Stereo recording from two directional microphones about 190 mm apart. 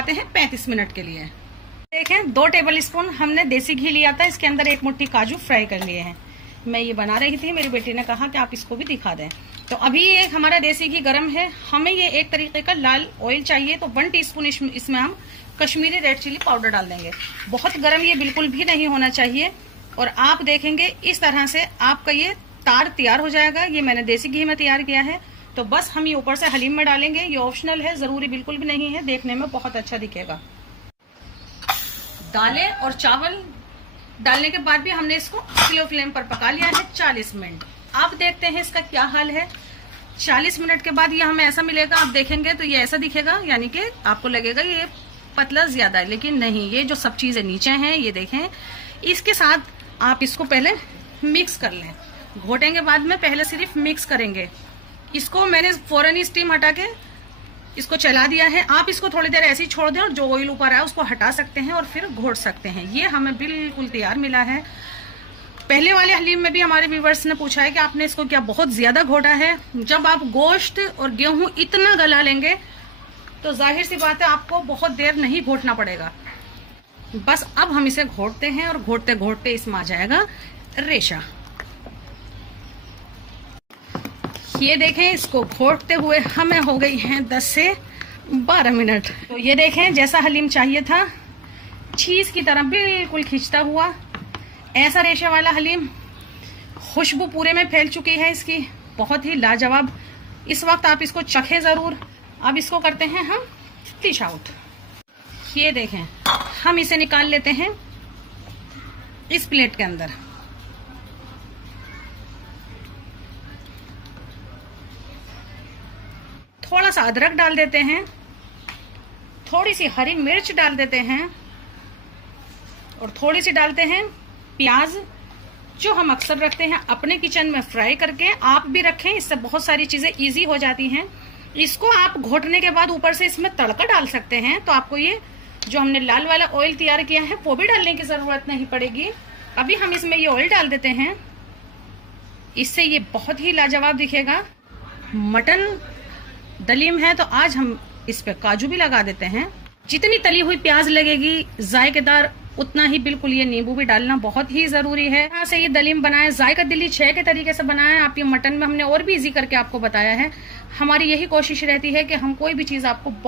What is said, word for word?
हैं पैंतीस मिनट के लिए। देखें दो टेबल स्पून हमने देसी घी लिया था, इसके अंदर एक मुट्ठी काजू फ्राई कर लिए हैं। मैं ये बना रही थी, मेरी बेटी ने कहा कि आप इसको भी दिखा दें। तो अभी ये हमारा देसी घी गर्म है, हमें ये एक तरीके का लाल ऑयल चाहिए, तो वन टीस्पून इसमें हम कश्मीरी रेड चिली पाउडर डाल देंगे। बहुत गर्म ये बिल्कुल भी नहीं होना चाहिए। और आप देखेंगे इस तरह से आपका ये तार तैयार हो जाएगा। ये मैंने देसी घी में तैयार किया है। तो बस हम ये ऊपर से हलीम में डालेंगे, ये ऑप्शनल है, जरूरी बिल्कुल भी नहीं है, देखने में बहुत अच्छा दिखेगा। दालें और चावल डालने के बाद भी हमने इसको स्लो फ्लेम पर पका लिया है चालीस मिनट। आप देखते हैं इसका क्या हाल है। चालीस मिनट के बाद ये हमें ऐसा मिलेगा, आप देखेंगे तो ये ऐसा दिखेगा, यानी कि आपको लगेगा ये पतला ज्यादा है, लेकिन नहीं, ये जो सब चीजें नीचे हैं ये देखें। इसके साथ आप इसको पहले मिक्स कर लें, घोटेंगे बाद में, पहले सिर्फ मिक्स करेंगे। इसको मैंने फौरन ही स्टीम हटा के इसको चला दिया है। आप इसको थोड़ी देर ऐसे ही छोड़ दें और जो ऑयल ऊपर आया उसको हटा सकते हैं और फिर घोट सकते हैं। ये हमें बिल्कुल तैयार मिला है। पहले वाले हलीम में भी हमारे व्यूवर्स ने पूछा है कि आपने इसको क्या बहुत ज्यादा घोटा है। जब आप गोश्त और गेहूं इतना गला लेंगे तो जाहिर सी बात है आपको बहुत देर नहीं घोटना पड़ेगा। बस अब हम इसे घोटते हैं और घोटते घोटते इसमें आ जाएगा रेशा। ये देखें, इसको घोटते हुए हमें हो गई हैं दस से बारह मिनट। तो ये देखें जैसा हलीम चाहिए था, चीज की तरह बिल्कुल खिंचता हुआ, ऐसा रेशे वाला हलीम। खुशबू पूरे में फैल चुकी है इसकी, बहुत ही लाजवाब। इस वक्त आप इसको चखें जरूर। अब इसको करते हैं हम डिश आउट। ये देखें, हम इसे निकाल लेते हैं इस प्लेट के अंदर। थोड़ा सा अदरक डाल देते हैं, थोड़ी सी हरी मिर्च डाल देते हैं और थोड़ी सी डालते हैं प्याज, जो हम अक्सर रखते हैं अपने किचन में फ्राई करके। आप भी रखें, इससे बहुत सारी चीजें इजी हो जाती हैं। इसको आप घोटने के बाद ऊपर से इसमें तड़का डाल सकते हैं, तो आपको ये जो हमने लाल वाला ऑयल तैयार किया है वो भी डालने की जरूरत नहीं पड़ेगी। अभी हम इसमें ये ऑयल डाल देते हैं, इससे ये बहुत ही लाजवाब दिखेगा। मटन दलीम है तो आज हम इस पे काजू भी लगा देते हैं। जितनी तली हुई प्याज लगेगी जायकेदार, उतना ही बिल्कुल ये नींबू भी डालना बहुत ही जरूरी है। यहाँ से ये दलीम बनाए जायका दिली छह के तरीके से बनाए। आप ये मटन में हमने और भी इजी करके आपको बताया है। हमारी यही कोशिश रहती है कि हम कोई भी चीज आपको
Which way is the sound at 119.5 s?
50° right (ahead or behind).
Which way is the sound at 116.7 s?
50° right (ahead or behind).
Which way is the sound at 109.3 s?
50° right (ahead or behind).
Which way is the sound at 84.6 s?
55° right (ahead or behind).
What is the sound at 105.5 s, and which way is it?
A woman's voice, 45° right (ahead or behind).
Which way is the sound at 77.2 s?
50° right (ahead or behind).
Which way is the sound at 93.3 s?
50° right (ahead or behind).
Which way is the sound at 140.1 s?
50° right (ahead or behind).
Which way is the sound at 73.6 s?
50° right (ahead or behind).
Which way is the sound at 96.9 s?
50° right (ahead or behind).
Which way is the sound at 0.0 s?
50° right (ahead or behind).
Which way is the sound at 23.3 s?
50° right (ahead or behind).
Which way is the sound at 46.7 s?
50° right (ahead or behind).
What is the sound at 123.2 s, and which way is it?
A woman's voice, 50° right (ahead or behind).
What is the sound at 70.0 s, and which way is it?
A woman's voice, 50° right (ahead or behind).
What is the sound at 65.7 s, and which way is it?
A woman's voice, 50° right (ahead or behind).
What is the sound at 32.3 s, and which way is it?
A woman's voice, 50° right (ahead or behind).